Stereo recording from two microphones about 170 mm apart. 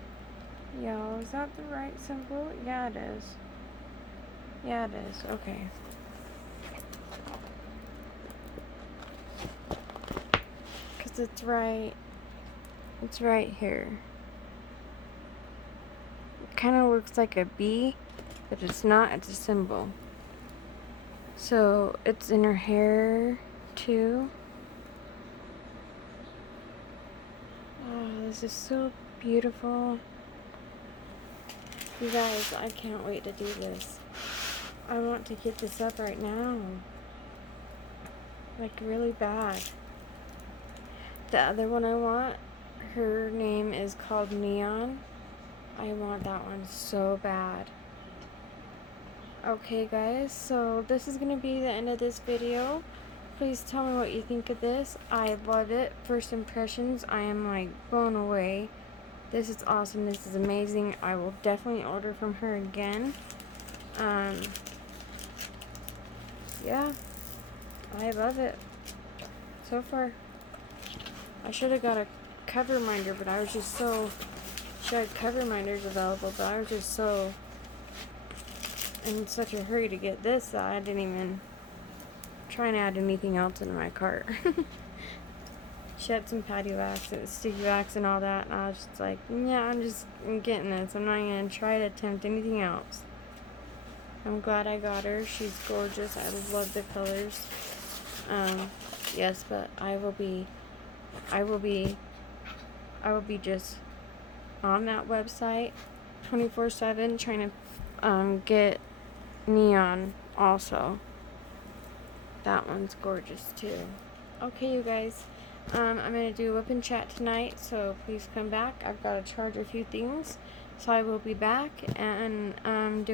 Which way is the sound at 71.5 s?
45° left (ahead or behind).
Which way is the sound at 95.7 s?
55° left (ahead or behind).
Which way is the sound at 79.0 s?
40° left (ahead or behind).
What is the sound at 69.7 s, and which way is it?
Speech, 55° left (ahead or behind).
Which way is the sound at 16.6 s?
55° left (ahead or behind).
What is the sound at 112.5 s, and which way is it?
Speech, 85° left.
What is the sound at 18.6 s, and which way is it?
A woman's voice, 70° left (ahead or behind).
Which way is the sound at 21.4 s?
70° left (ahead or behind).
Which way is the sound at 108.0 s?
65° left (ahead or behind).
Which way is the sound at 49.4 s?
60° left (ahead or behind).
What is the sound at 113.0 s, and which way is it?
Speech, 60° left (ahead or behind).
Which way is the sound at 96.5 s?
40° left (ahead or behind).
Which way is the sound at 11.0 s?
35° left (ahead or behind).